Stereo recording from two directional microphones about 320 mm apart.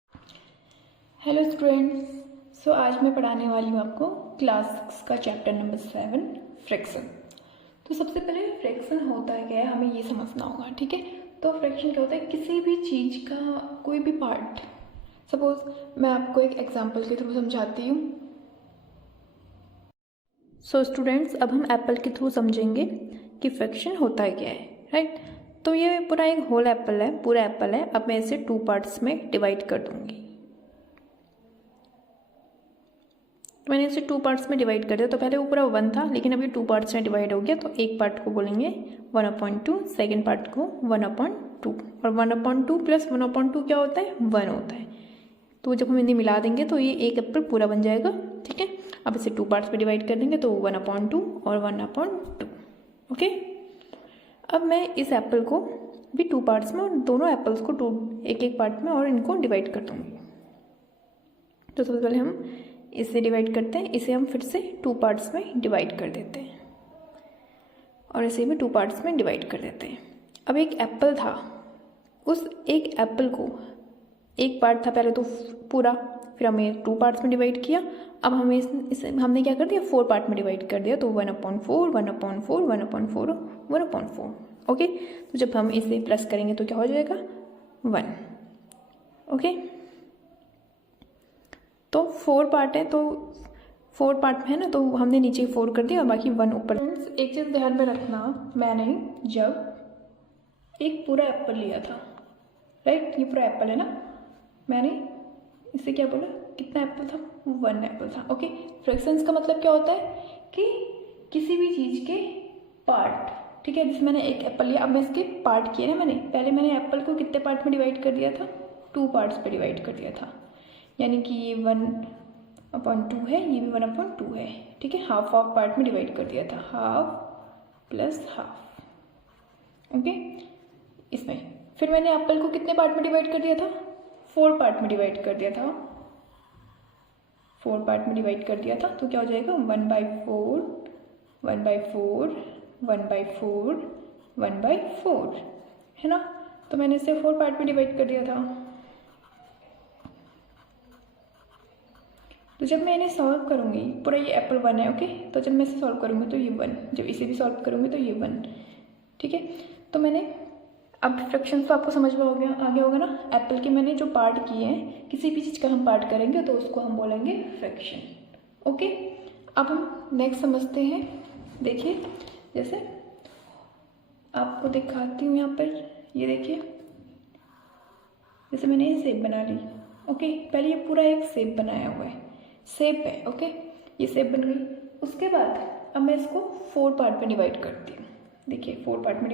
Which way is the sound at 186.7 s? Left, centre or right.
Right.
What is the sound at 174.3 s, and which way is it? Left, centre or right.
A woman's voice, centre.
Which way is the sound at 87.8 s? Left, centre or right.
Centre.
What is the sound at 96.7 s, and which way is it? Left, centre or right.
A woman's voice, centre.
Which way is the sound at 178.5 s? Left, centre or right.
Right.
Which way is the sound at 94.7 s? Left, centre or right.
Centre.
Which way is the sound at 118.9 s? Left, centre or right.
Centre.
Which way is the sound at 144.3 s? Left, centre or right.
Centre.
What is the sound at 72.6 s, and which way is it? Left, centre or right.
A woman's voice, centre.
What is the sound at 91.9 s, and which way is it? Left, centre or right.
A woman's voice, centre.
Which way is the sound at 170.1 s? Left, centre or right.
Centre.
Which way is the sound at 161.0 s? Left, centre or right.
Centre.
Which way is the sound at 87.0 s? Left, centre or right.
Centre.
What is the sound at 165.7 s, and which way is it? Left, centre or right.
A woman's voice, centre.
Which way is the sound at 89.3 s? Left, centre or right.
Centre.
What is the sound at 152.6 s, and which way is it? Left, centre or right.
A woman's voice, centre.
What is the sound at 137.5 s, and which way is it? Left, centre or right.
A woman's voice, centre.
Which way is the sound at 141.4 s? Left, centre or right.
Centre.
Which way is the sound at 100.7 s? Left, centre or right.
Centre.